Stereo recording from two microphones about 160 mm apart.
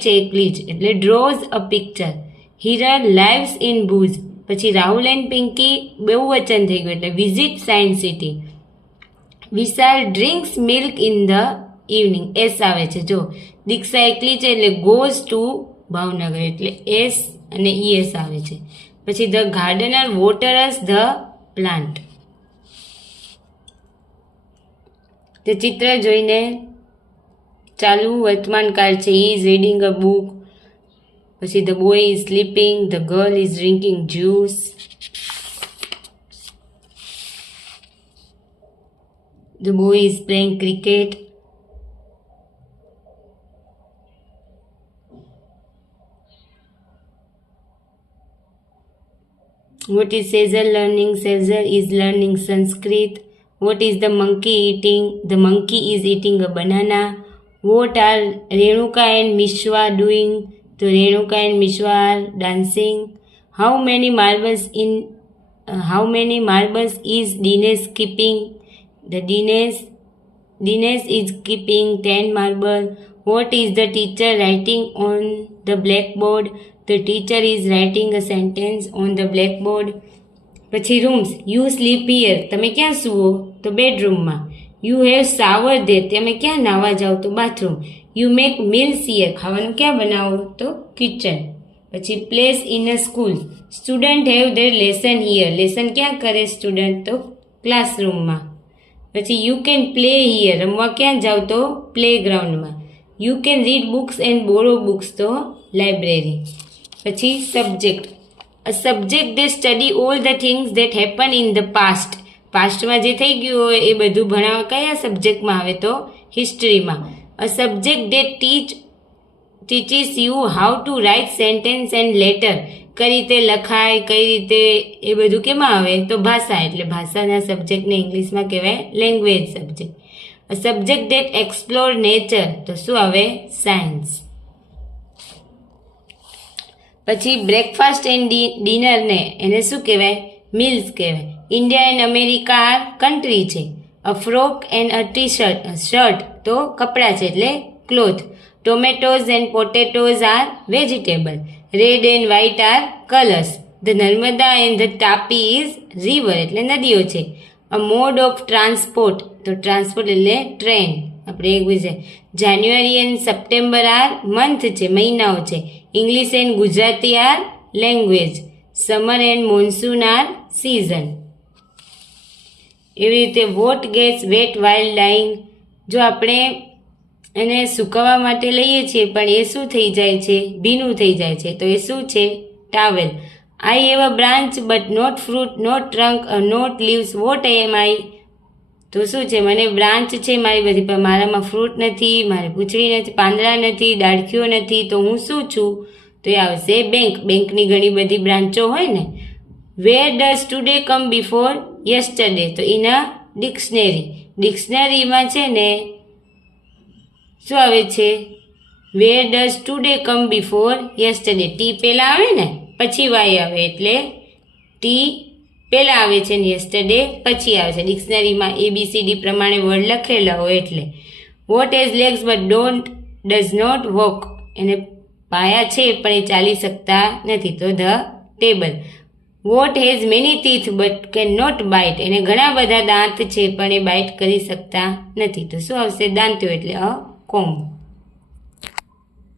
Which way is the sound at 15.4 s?
15° right (ahead or behind).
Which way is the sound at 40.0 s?
Centre (ahead or behind).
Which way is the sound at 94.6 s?
Centre (ahead or behind).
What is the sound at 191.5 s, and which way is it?
A woman's voice, 5° right (ahead or behind).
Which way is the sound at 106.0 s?
50° right (ahead or behind).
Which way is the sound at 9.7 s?
5° right (ahead or behind).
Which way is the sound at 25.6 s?
5° right (ahead or behind).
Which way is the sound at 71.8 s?
Centre (ahead or behind).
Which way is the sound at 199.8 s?
Centre (ahead or behind).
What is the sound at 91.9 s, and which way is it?
A woman's voice, 45° right (ahead or behind).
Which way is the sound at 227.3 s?
5° right (ahead or behind).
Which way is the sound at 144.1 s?
10° right (ahead or behind).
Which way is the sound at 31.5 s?
10° right (ahead or behind).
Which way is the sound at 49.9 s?
Centre (ahead or behind).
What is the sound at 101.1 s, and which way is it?
A woman's voice, centre (ahead or behind).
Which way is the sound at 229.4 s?
Centre (ahead or behind).